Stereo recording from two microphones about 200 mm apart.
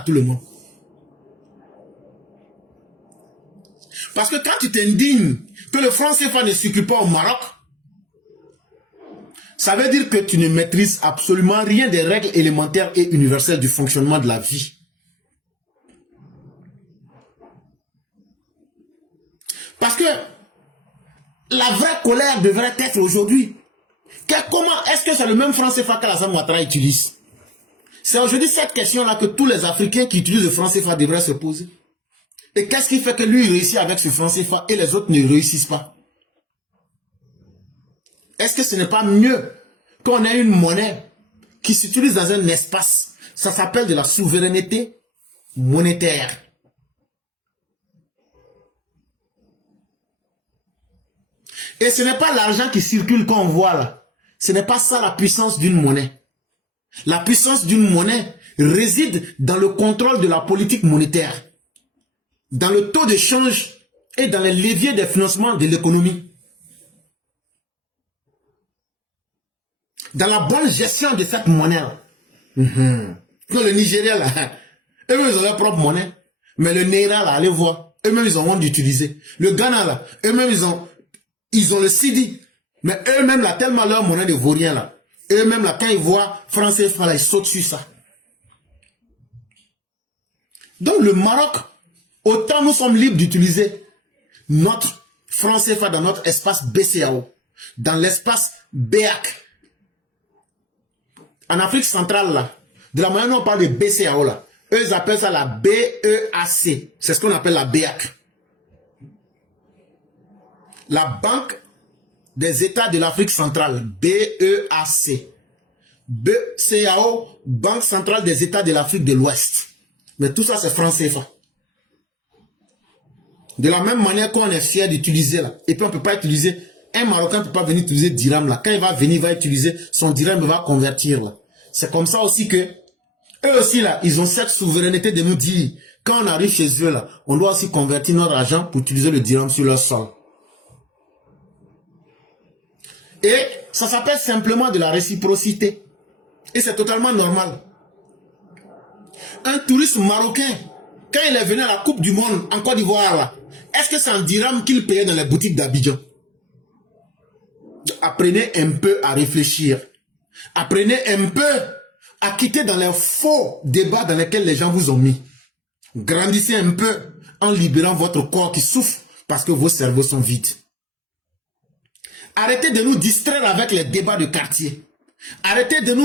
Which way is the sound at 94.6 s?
50° right (ahead or behind).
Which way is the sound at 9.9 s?
40° right (ahead or behind).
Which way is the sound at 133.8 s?
40° right (ahead or behind).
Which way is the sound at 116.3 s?
45° right (ahead or behind).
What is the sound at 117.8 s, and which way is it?
Speech, 40° right (ahead or behind).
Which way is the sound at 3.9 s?
40° right (ahead or behind).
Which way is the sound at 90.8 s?
40° right (ahead or behind).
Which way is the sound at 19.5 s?
40° right (ahead or behind).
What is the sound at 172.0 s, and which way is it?
Speech, 45° right (ahead or behind).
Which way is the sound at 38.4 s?
40° right (ahead or behind).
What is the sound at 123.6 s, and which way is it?
A man's voice, 45° right (ahead or behind).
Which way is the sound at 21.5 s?
45° right (ahead or behind).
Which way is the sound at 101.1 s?
40° right (ahead or behind).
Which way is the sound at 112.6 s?
40° right (ahead or behind).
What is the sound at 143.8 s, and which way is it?
Speech, 40° right (ahead or behind).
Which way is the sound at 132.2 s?
45° right (ahead or behind).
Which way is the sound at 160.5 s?
45° right (ahead or behind).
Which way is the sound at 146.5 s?
45° right (ahead or behind).